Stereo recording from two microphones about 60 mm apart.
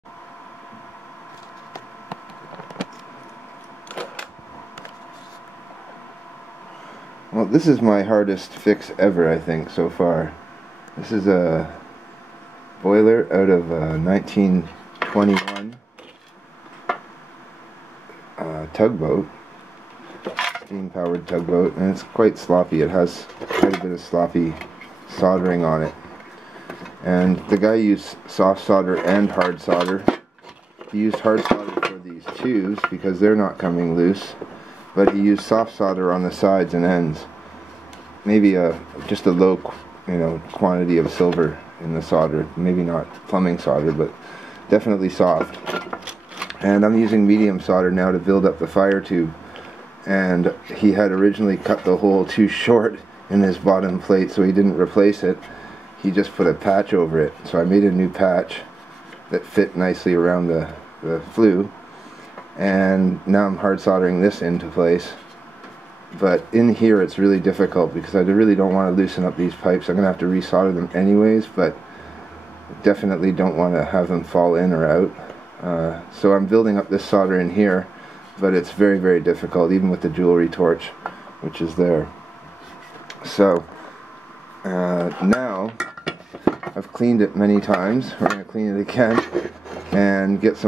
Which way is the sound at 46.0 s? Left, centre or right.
Centre.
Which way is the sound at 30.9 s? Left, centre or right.
Centre.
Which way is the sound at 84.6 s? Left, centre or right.
Centre.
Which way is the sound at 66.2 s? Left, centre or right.
Centre.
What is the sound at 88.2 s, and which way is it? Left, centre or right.
Speech, centre.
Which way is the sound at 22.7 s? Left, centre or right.
Centre.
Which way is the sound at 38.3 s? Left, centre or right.
Centre.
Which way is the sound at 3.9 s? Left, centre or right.
Left.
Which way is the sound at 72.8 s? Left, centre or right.
Centre.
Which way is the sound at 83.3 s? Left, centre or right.
Centre.